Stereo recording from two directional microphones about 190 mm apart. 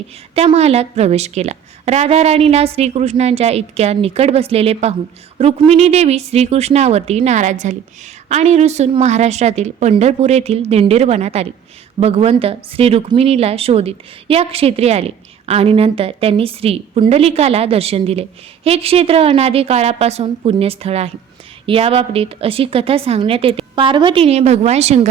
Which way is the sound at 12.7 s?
30° right (ahead or behind).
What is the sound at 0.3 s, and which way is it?
Speech, 35° right (ahead or behind).